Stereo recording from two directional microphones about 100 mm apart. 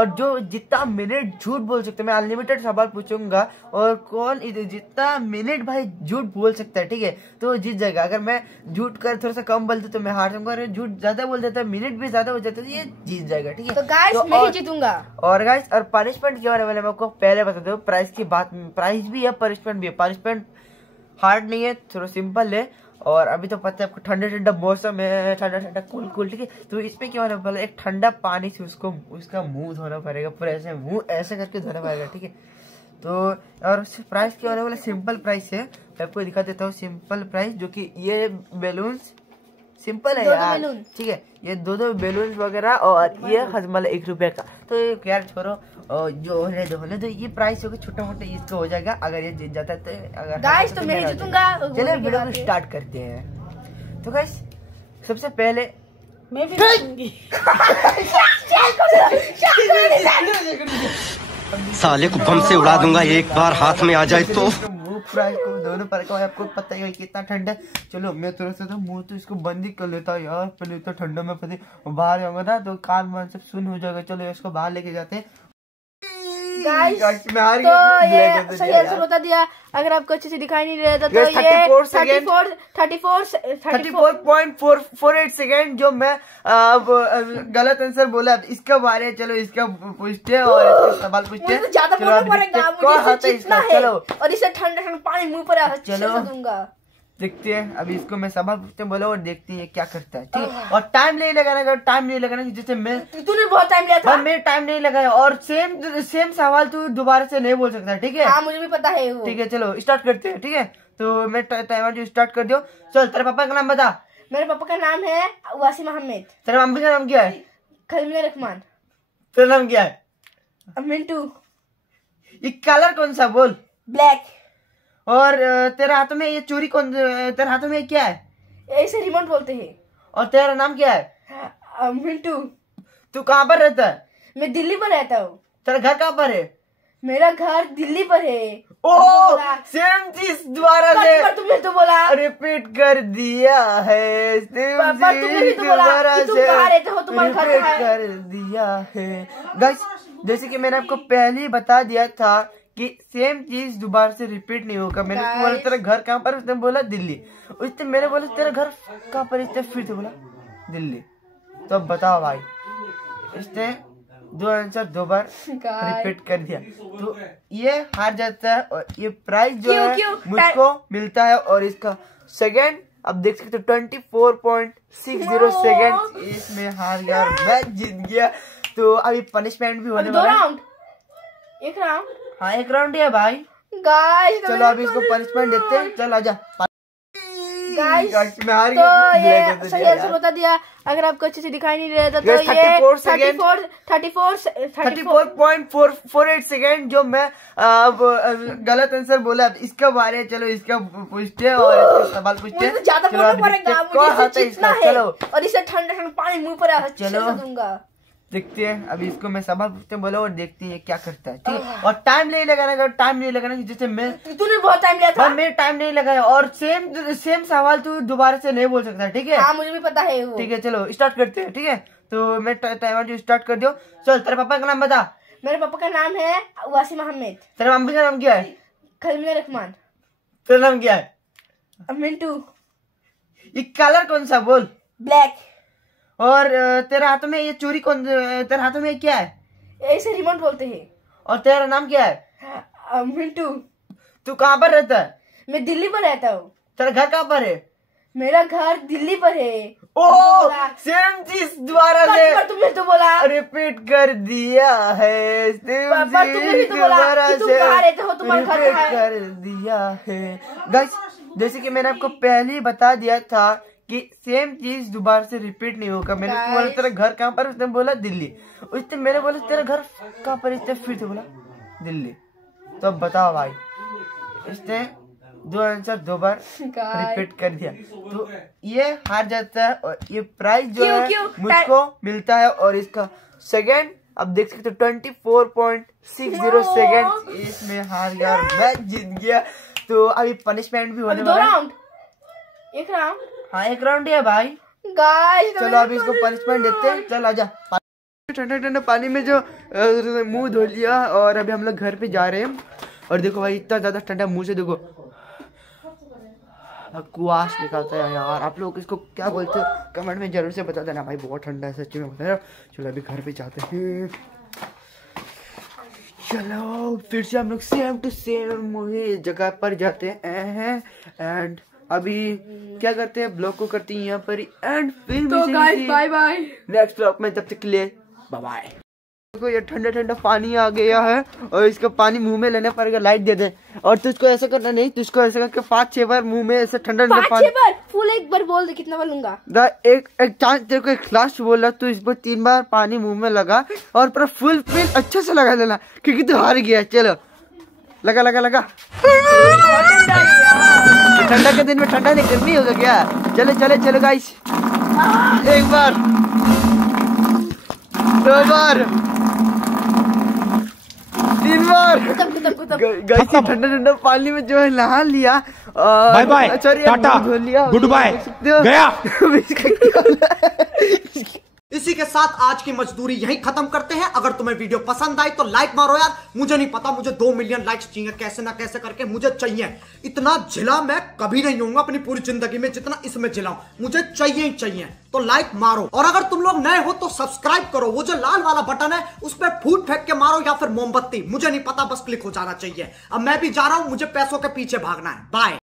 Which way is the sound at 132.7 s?
15° left (ahead or behind).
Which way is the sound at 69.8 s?
25° left (ahead or behind).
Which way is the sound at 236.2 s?
15° left (ahead or behind).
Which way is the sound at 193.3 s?
30° right (ahead or behind).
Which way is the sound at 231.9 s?
25° right (ahead or behind).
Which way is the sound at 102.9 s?
30° right (ahead or behind).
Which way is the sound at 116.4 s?
10° left (ahead or behind).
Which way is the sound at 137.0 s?
25° right (ahead or behind).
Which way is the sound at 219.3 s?
35° right (ahead or behind).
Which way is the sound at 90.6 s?
35° right (ahead or behind).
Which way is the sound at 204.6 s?
30° right (ahead or behind).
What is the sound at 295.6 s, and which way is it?
Speech, 35° left (ahead or behind).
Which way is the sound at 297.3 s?
35° left (ahead or behind).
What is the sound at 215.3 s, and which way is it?
Speech, 15° left (ahead or behind).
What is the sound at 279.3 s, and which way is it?
Speech, 10° left (ahead or behind).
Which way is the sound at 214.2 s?
25° right (ahead or behind).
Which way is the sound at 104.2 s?
15° left (ahead or behind).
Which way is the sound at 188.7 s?
30° right (ahead or behind).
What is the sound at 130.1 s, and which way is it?
Speech, 5° left (ahead or behind).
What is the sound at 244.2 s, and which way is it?
Speech, 15° left (ahead or behind).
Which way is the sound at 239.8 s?
30° right (ahead or behind).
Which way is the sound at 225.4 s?
25° right (ahead or behind).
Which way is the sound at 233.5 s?
20° left (ahead or behind).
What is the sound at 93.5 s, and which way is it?
A woman's voice, 30° right (ahead or behind).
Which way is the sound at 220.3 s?
15° left (ahead or behind).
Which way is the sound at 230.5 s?
15° left (ahead or behind).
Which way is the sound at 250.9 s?
15° left (ahead or behind).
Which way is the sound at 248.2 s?
25° right (ahead or behind).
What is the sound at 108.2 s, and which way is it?
A woman's voice, 35° right (ahead or behind).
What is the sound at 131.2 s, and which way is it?
Speech, 30° right (ahead or behind).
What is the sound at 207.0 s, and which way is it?
Speech, 15° left (ahead or behind).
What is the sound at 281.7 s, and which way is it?
Speech, 20° left (ahead or behind).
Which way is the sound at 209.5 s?
20° left (ahead or behind).